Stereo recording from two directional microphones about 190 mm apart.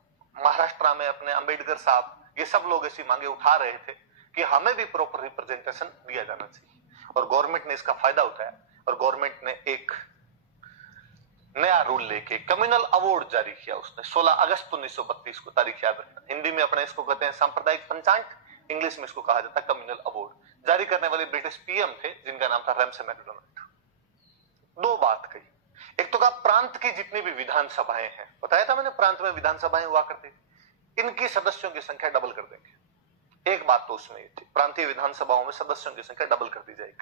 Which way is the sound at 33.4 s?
35° right (ahead or behind).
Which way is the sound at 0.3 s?
35° right (ahead or behind).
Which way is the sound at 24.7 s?
40° right (ahead or behind).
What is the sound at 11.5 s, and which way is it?
A man's voice, 35° right (ahead or behind).